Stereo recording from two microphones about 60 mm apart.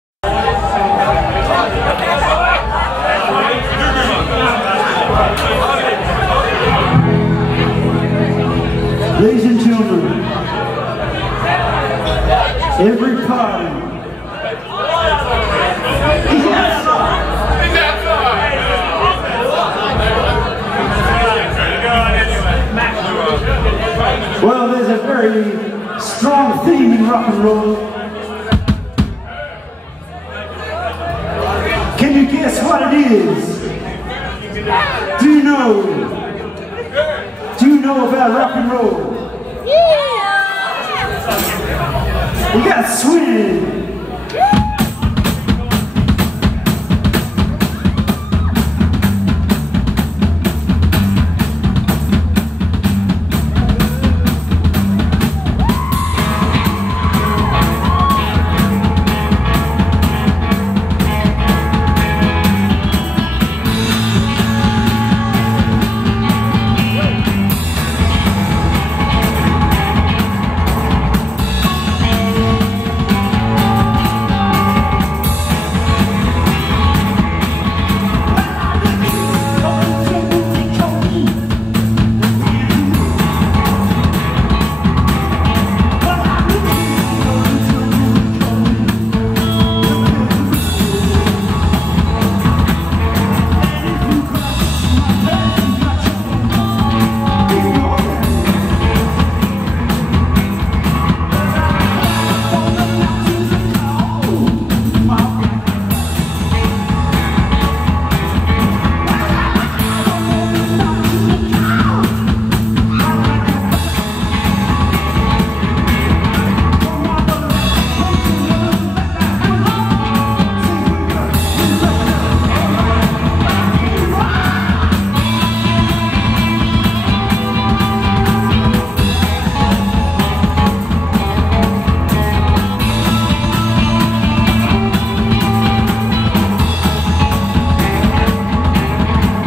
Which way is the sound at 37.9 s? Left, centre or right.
Centre.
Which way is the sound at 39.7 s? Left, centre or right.
Left.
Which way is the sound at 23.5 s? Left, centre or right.
Centre.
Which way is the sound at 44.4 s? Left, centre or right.
Left.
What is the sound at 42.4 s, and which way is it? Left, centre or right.
A man's voice, centre.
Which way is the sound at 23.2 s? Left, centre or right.
Centre.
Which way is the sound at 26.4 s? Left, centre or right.
Centre.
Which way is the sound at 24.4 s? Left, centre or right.
Centre.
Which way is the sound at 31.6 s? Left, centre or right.
Centre.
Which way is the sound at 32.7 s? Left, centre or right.
Centre.